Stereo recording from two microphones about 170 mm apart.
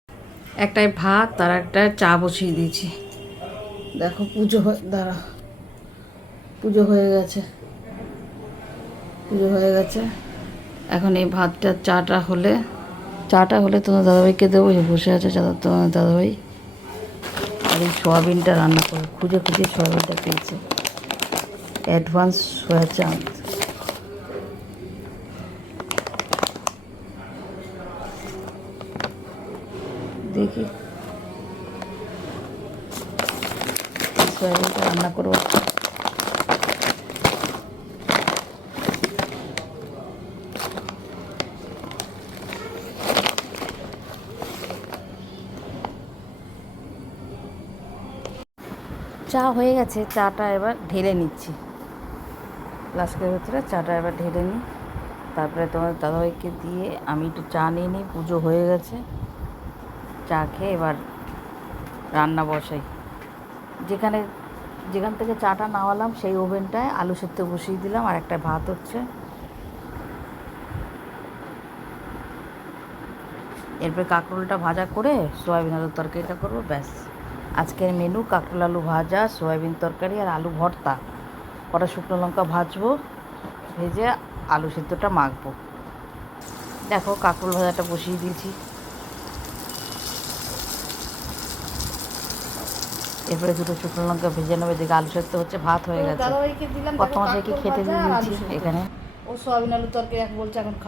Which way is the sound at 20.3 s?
40° left (ahead or behind).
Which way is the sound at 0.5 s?
Centre (ahead or behind).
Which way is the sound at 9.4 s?
20° right (ahead or behind).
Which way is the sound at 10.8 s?
5° right (ahead or behind).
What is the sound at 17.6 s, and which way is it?
Crumpling, 35° left (ahead or behind).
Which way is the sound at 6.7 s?
20° right (ahead or behind).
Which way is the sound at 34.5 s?
25° left (ahead or behind).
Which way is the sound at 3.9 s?
20° right (ahead or behind).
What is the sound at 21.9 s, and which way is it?
Speech, 15° right (ahead or behind).